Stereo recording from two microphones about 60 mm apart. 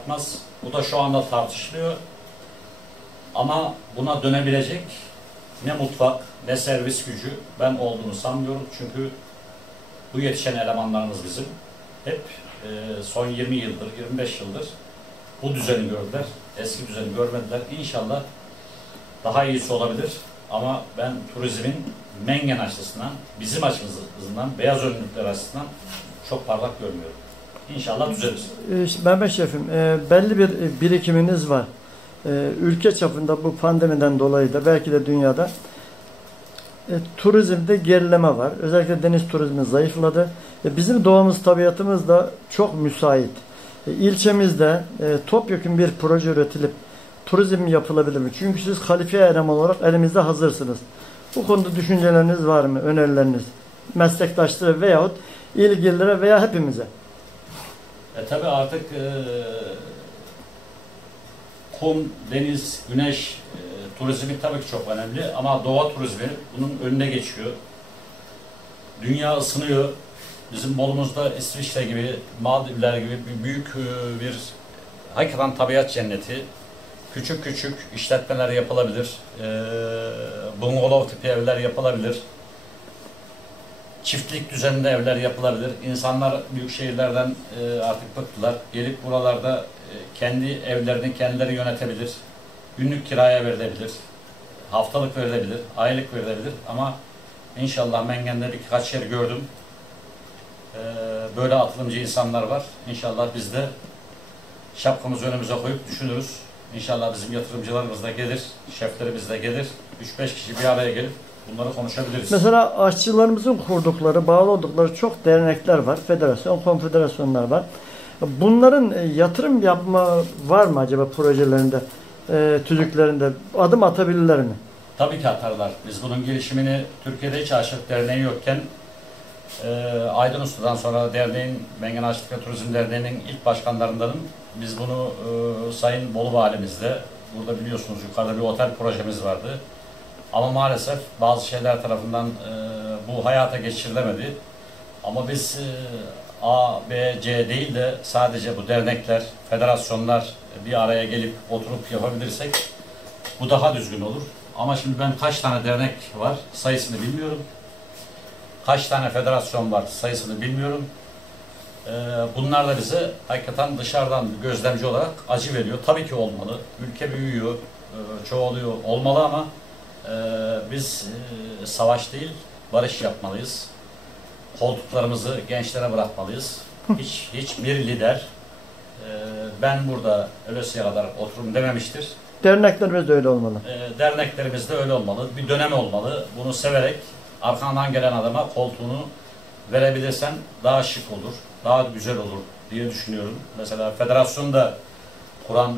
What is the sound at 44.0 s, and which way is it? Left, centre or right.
A man's voice, left.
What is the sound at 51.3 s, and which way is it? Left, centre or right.
Speech, centre.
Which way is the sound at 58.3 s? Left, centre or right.
Centre.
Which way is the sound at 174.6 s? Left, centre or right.
Centre.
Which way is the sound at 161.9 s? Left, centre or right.
Centre.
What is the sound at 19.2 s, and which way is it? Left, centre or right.
A man's voice, centre.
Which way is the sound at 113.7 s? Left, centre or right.
Centre.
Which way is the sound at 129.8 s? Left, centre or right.
Centre.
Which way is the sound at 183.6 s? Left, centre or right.
Centre.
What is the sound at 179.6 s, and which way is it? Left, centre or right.
A man's voice, centre.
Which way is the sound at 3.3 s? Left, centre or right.
Centre.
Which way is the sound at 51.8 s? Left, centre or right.
Centre.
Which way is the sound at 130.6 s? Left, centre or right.
Centre.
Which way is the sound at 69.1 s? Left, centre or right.
Centre.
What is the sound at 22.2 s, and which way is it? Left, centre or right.
Speech, centre.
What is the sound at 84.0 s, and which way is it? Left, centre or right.
Speech, centre.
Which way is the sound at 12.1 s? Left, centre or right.
Centre.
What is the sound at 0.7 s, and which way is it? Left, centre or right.
Speech, centre.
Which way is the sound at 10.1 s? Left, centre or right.
Centre.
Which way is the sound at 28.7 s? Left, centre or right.
Left.